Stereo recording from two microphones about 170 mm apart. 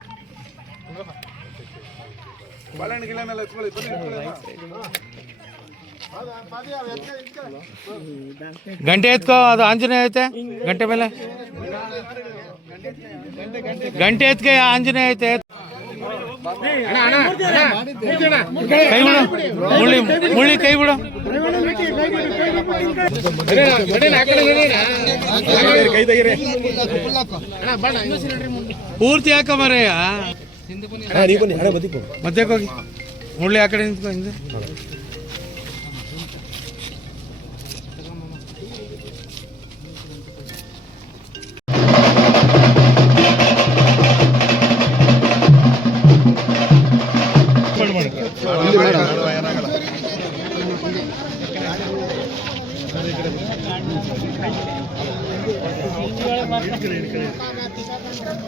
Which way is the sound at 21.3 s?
90° left.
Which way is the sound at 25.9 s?
45° right (ahead or behind).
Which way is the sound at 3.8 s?
45° left (ahead or behind).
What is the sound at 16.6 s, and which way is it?
Speech, 90° left.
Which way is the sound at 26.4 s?
60° left (ahead or behind).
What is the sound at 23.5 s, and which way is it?
Speech, 75° left (ahead or behind).